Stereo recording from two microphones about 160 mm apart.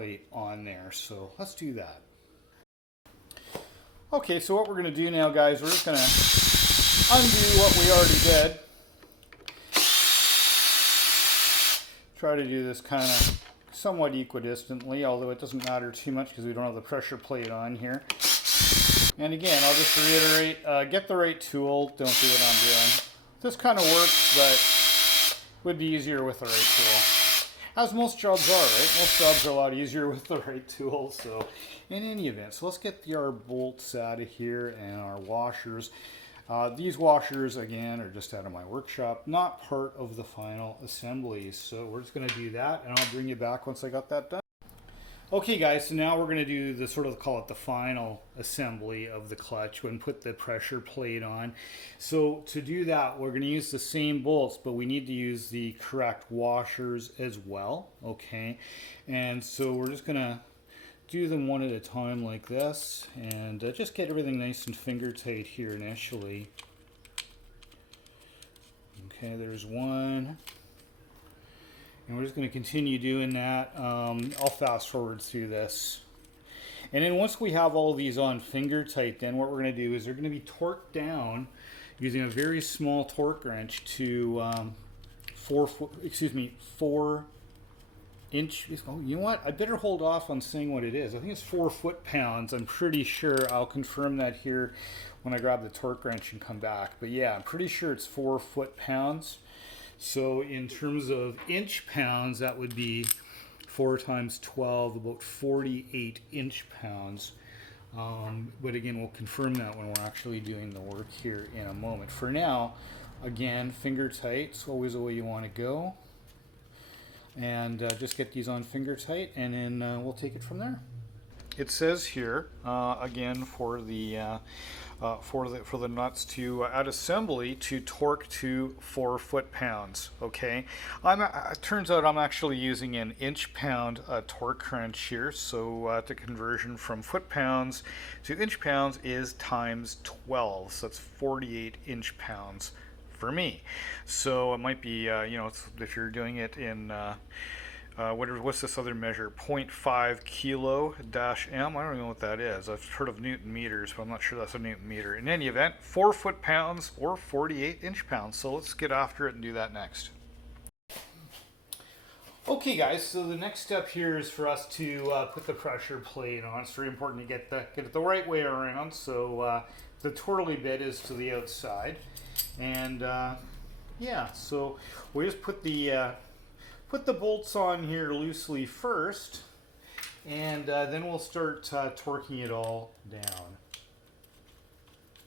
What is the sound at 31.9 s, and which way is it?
Speech, 35° left (ahead or behind).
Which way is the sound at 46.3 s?
50° left (ahead or behind).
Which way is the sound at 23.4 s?
30° left (ahead or behind).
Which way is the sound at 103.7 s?
65° left (ahead or behind).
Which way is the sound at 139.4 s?
Centre (ahead or behind).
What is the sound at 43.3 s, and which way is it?
Speech, 35° left (ahead or behind).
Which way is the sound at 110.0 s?
35° left (ahead or behind).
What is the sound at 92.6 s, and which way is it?
Speech, 45° left (ahead or behind).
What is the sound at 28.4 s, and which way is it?
Speech, 40° left (ahead or behind).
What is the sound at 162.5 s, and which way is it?
Speech, 30° left (ahead or behind).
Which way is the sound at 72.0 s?
45° left (ahead or behind).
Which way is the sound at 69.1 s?
45° left (ahead or behind).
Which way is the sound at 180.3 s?
25° left (ahead or behind).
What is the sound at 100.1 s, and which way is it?
Speech, 55° left (ahead or behind).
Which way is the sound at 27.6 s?
30° left (ahead or behind).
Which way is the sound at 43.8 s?
20° left (ahead or behind).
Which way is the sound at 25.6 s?
30° left (ahead or behind).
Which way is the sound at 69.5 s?
40° left (ahead or behind).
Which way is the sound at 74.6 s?
40° left (ahead or behind).